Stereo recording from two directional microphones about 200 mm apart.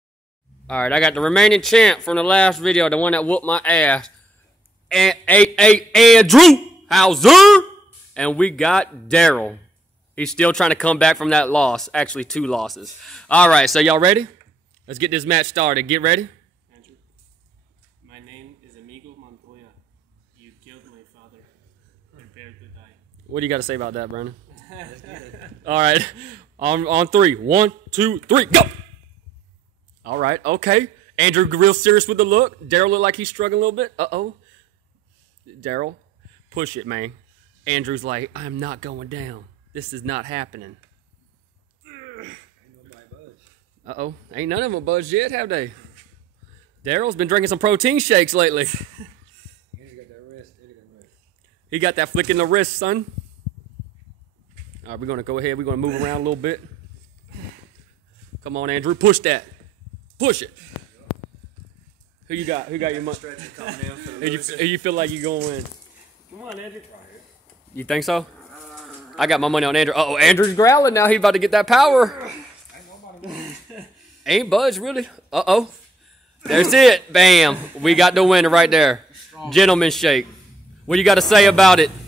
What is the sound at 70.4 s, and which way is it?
A man's voice, 15° left (ahead or behind).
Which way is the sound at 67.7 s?
5° left (ahead or behind).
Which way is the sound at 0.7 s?
5° left (ahead or behind).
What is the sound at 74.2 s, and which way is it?
A man's voice, centre (ahead or behind).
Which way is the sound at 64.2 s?
35° right (ahead or behind).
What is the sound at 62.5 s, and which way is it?
Speech, 35° right (ahead or behind).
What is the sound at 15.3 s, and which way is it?
Speech, 30° right (ahead or behind).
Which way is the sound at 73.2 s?
Centre (ahead or behind).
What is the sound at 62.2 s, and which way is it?
Speech, 50° right (ahead or behind).